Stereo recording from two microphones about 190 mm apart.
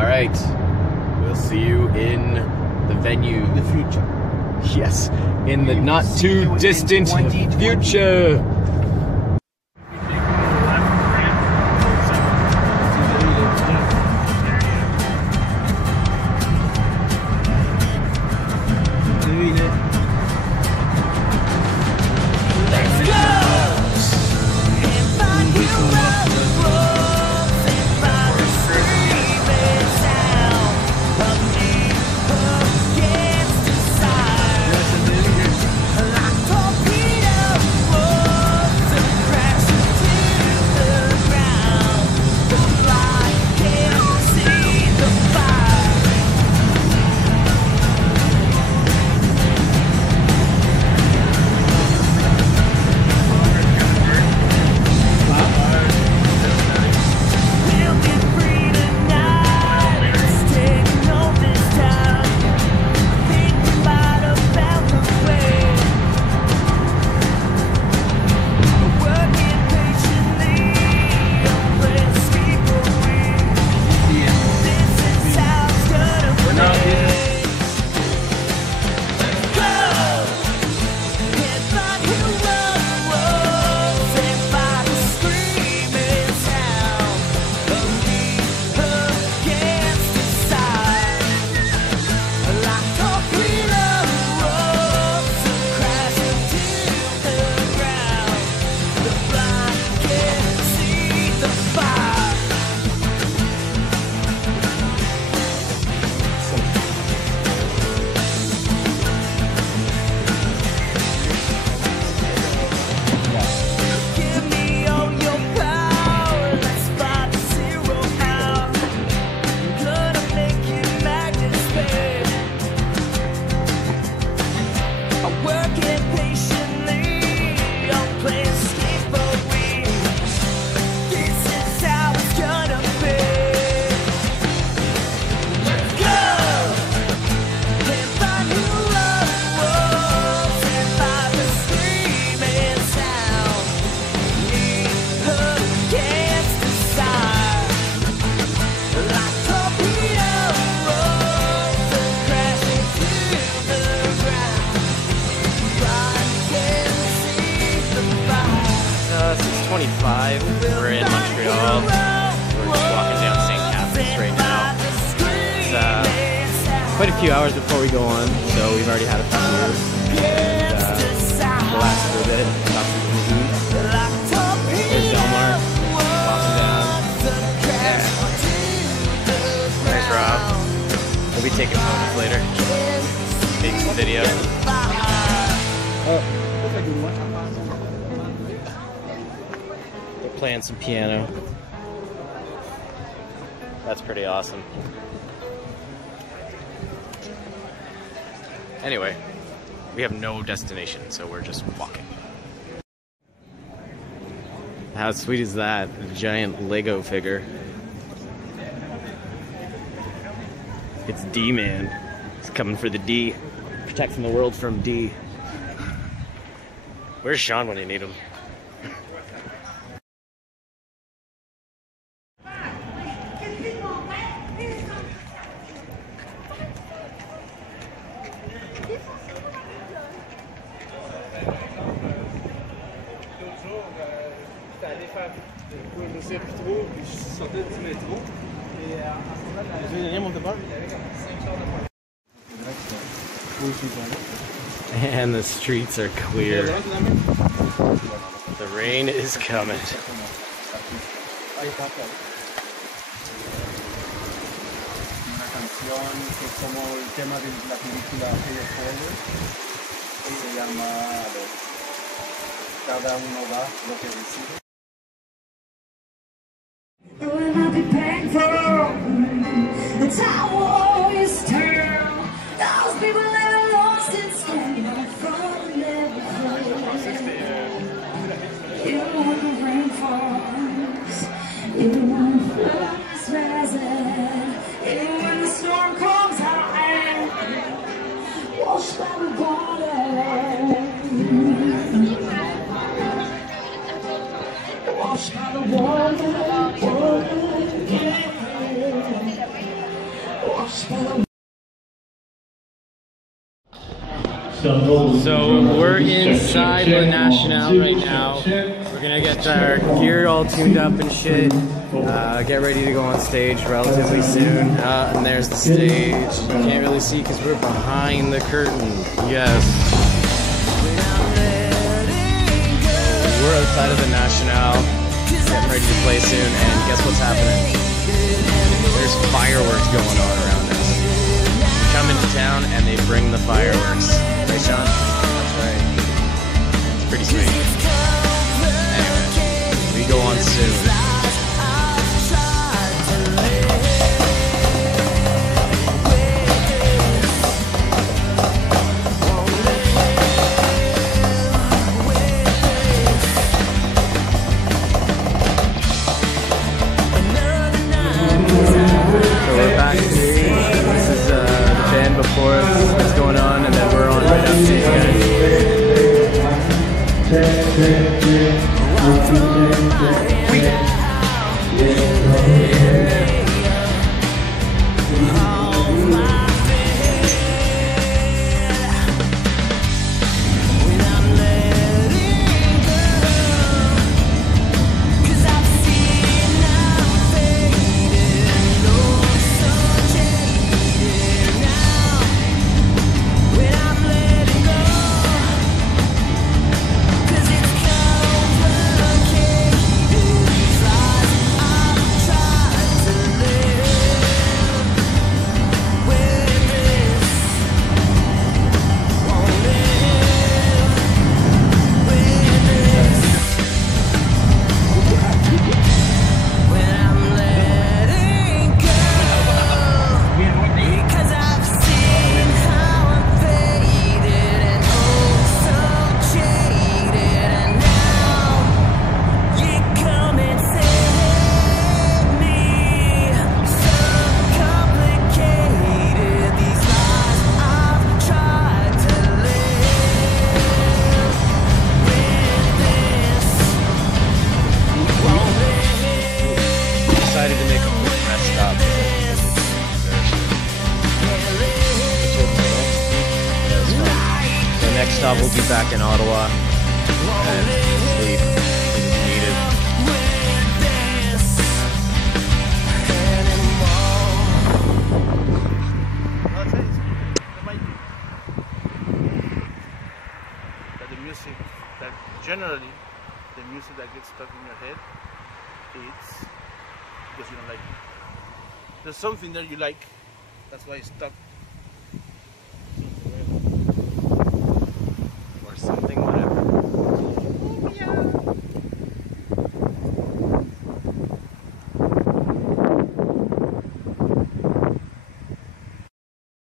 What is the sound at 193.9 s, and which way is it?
Speech, 15° left (ahead or behind).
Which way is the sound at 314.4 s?
15° left (ahead or behind).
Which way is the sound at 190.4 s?
55° left (ahead or behind).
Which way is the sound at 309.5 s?
10° left (ahead or behind).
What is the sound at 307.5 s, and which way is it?
Music, 30° left (ahead or behind).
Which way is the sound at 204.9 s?
5° left (ahead or behind).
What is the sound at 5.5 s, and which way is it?
Speech, 5° left (ahead or behind).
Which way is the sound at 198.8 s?
5° left (ahead or behind).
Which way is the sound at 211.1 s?
10° left (ahead or behind).